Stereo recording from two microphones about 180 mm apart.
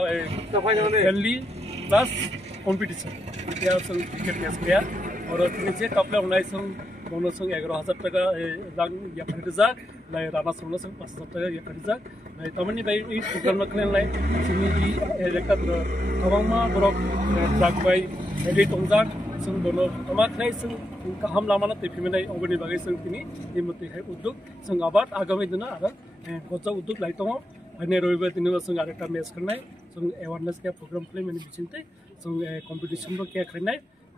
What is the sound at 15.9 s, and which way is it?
Speech, 70° right (ahead or behind).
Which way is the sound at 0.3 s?
35° right (ahead or behind).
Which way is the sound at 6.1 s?
5° right (ahead or behind).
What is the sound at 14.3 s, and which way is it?
Vehicle, 45° right (ahead or behind).